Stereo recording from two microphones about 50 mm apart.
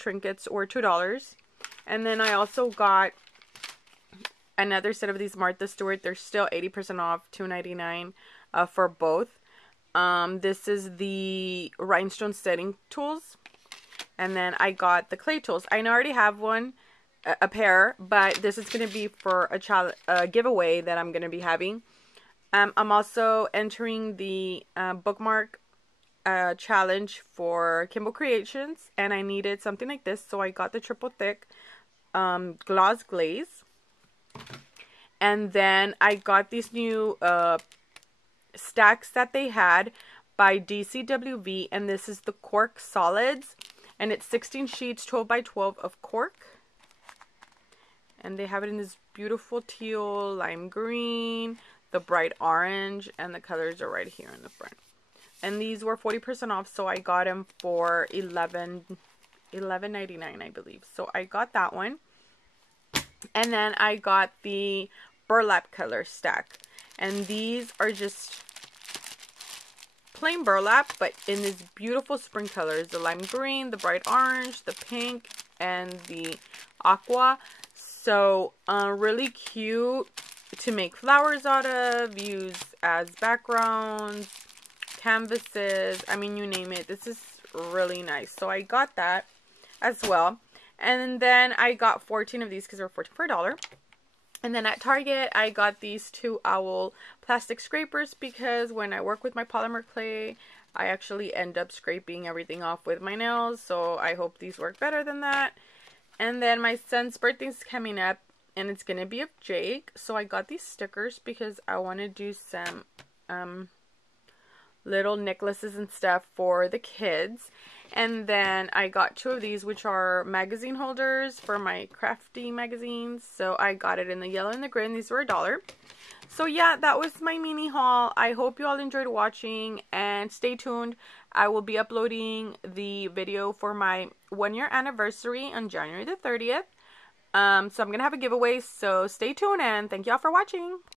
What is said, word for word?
trinkets or two dollars. And then I also got another set of these Martha Stewart. They're still eighty percent off, two ninety-nine uh, for both. Um, this is the rhinestone setting tools. And then I got the clay tools. I already have one, a, a pair, but this is going to be for a, child, a giveaway that I'm going to be having. Um, I'm also entering the uh, bookmark uh, challenge for Kimbo Creations, and I needed something like this, so I got the triple thick um, gloss glaze. And then I got these new uh, stacks that they had by D C W V, and this is the cork solids, and it's sixteen sheets, twelve by twelve of cork, and they have it in this beautiful teal, lime green, the bright orange, and the colors are right here in the front. And these were forty percent off, so I got them for eleven ninety-nine, I believe. So I got that one. And then I got the burlap color stack. And these are just plain burlap, but in this beautiful spring colors. The lime green, the bright orange, the pink, and the aqua. So, uh, really cute to make flowers out of, use as backgrounds, canvases, I mean, you name it. This is really nice. So I got that as well. And then I got fourteen of these because they were fourteen for a dollar. And then at Target, I got these two owl plastic scrapers because when I work with my polymer clay, I actually end up scraping everything off with my nails. So I hope these work better than that. And then my son's birthday's coming up, and it's going to be of Jake. So I got these stickers because I want to do some um, little necklaces and stuff for the kids. And then I got two of these, which are magazine holders for my crafty magazines. So I got it in the yellow and the gray, and these were a dollar. So yeah, that was my mini haul. I hope you all enjoyed watching, and stay tuned. I will be uploading the video for my one year anniversary on January the thirtieth. Um, so I'm going to have a giveaway, so stay tuned, and thank you all for watching.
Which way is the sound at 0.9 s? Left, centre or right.
Left.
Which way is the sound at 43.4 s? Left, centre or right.
Centre.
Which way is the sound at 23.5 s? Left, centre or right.
Centre.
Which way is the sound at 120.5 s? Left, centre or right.
Left.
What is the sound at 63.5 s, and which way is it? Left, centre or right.
Speech, left.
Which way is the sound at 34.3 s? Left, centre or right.
Centre.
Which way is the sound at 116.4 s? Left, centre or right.
Left.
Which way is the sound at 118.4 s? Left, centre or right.
Left.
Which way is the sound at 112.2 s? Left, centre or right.
Left.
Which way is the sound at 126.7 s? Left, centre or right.
Left.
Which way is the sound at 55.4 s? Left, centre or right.
Centre.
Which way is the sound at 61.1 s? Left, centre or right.
Centre.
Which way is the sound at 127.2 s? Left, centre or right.
Left.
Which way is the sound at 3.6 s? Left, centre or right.
Centre.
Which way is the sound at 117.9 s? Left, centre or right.
Left.